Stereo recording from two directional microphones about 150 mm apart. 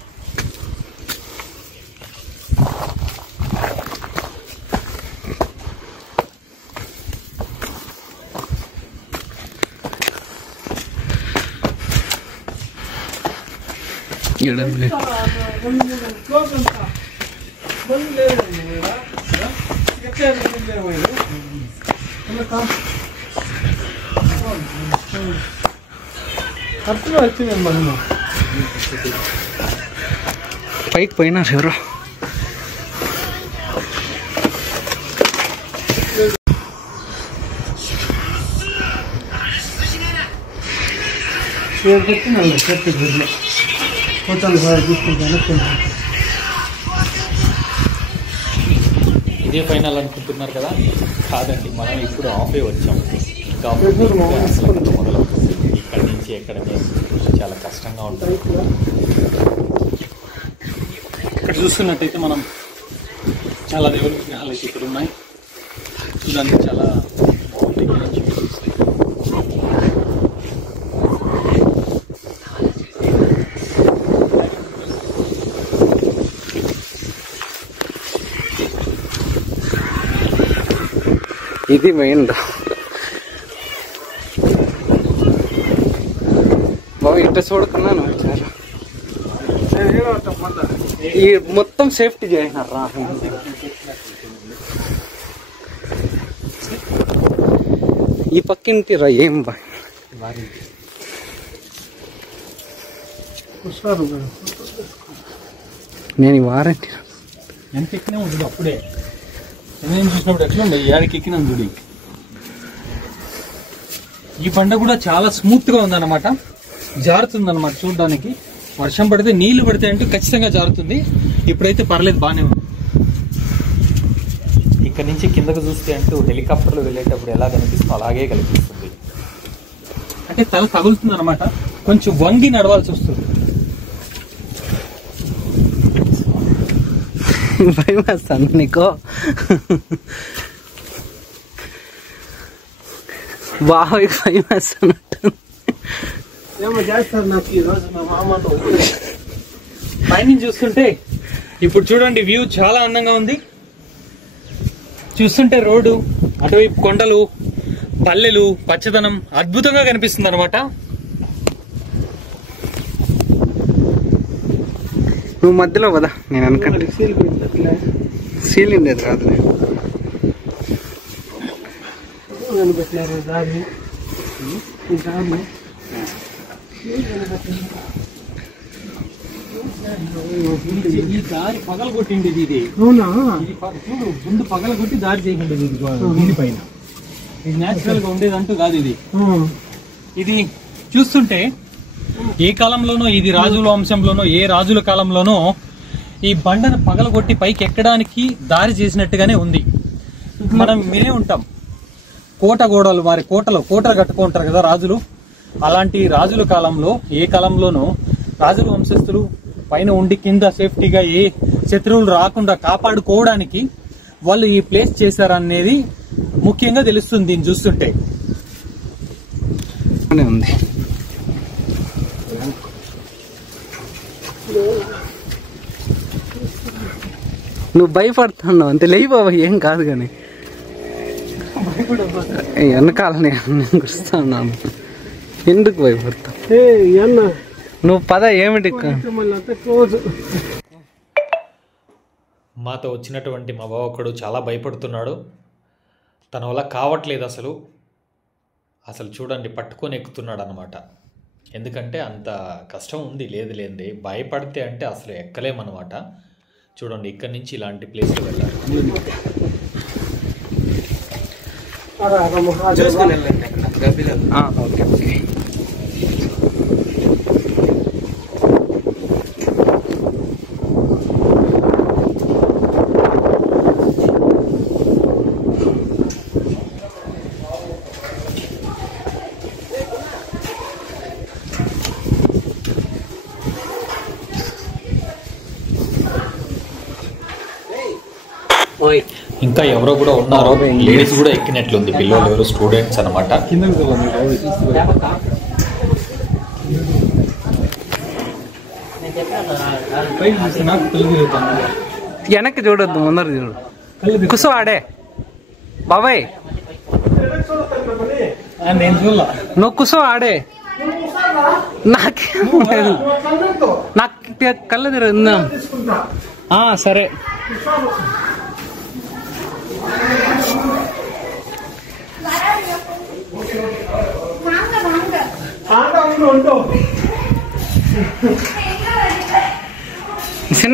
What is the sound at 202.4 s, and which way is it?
A man's voice, 20° right (ahead or behind).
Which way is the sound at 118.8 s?
30° right (ahead or behind).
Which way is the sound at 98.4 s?
35° right (ahead or behind).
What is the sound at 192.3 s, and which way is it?
A man's voice, 5° right (ahead or behind).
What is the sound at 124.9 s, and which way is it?
Speech, centre (ahead or behind).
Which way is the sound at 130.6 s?
25° right (ahead or behind).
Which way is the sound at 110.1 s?
40° right (ahead or behind).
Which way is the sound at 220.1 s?
5° left (ahead or behind).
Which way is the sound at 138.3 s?
10° left (ahead or behind).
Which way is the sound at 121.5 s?
75° right (ahead or behind).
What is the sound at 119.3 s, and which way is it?
Speech, 70° right (ahead or behind).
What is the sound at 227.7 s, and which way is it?
Speech, 20° right (ahead or behind).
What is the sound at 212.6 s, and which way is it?
Speech, 15° right (ahead or behind).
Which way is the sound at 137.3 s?
Centre (ahead or behind).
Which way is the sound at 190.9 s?
20° right (ahead or behind).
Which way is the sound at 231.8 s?
20° right (ahead or behind).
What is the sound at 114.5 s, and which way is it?
Speech, 35° right (ahead or behind).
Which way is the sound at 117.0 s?
25° right (ahead or behind).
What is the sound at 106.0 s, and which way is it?
Speech, 25° right (ahead or behind).